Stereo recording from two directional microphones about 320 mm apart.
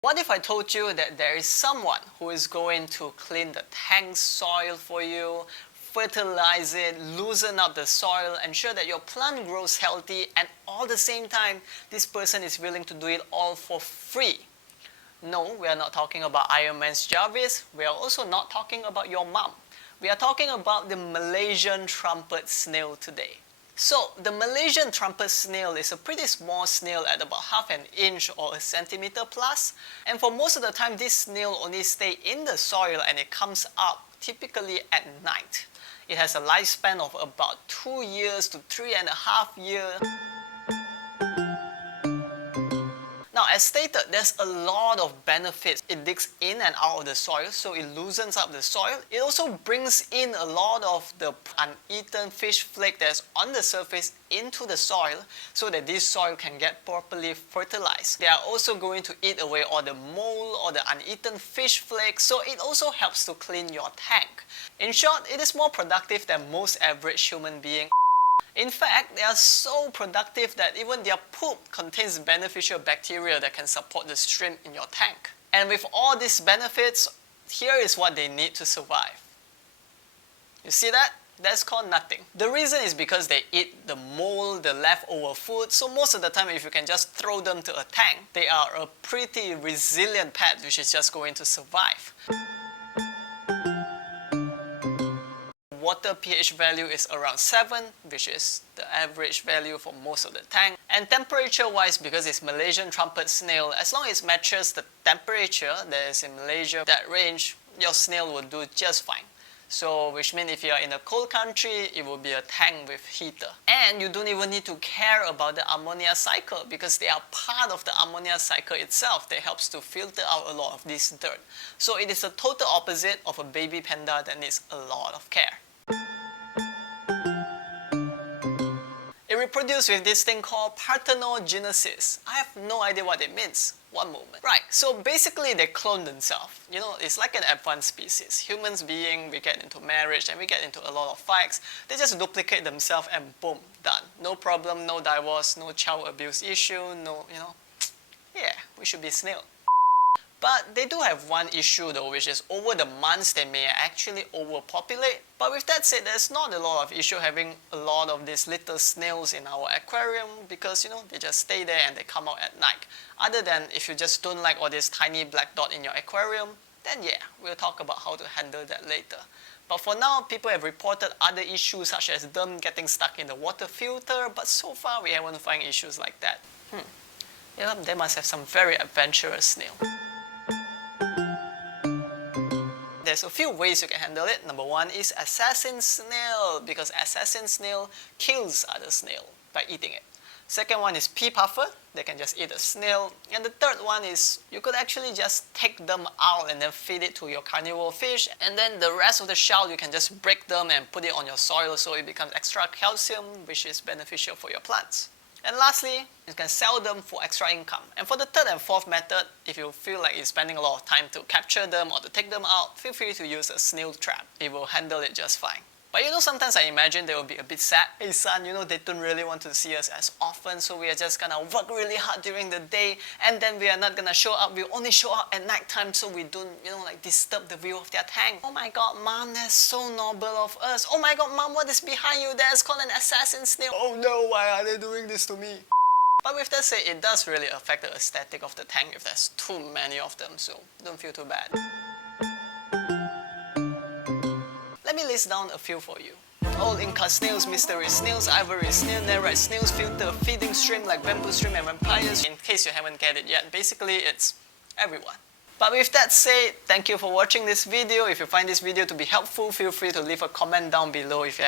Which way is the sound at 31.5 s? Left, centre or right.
Left.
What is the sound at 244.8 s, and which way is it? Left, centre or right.
Music, centre.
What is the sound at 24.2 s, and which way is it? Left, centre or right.
Speech, centre.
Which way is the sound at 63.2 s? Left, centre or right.
Centre.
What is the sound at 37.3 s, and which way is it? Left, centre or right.
Speech, centre.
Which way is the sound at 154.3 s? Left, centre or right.
Left.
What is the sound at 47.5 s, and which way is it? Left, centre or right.
Speech, centre.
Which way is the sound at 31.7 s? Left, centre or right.
Centre.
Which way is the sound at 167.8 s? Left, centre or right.
Left.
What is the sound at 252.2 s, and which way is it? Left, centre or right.
A woman's voice, centre.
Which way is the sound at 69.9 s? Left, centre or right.
Centre.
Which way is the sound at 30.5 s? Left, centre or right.
Centre.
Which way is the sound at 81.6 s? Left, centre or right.
Centre.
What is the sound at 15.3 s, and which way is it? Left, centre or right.
Speech, centre.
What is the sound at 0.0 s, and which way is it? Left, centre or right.
Speech, centre.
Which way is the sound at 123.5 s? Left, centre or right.
Centre.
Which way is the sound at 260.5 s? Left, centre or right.
Centre.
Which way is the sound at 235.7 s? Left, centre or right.
Centre.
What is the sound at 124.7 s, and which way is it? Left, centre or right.
Speech, left.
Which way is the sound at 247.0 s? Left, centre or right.
Centre.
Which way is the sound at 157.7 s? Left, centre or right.
Left.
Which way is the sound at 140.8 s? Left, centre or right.
Left.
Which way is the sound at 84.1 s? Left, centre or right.
Left.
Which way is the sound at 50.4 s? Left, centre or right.
Left.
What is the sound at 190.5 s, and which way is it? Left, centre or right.
Speech, centre.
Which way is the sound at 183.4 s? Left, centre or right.
Centre.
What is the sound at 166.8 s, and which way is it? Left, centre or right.
Speech, centre.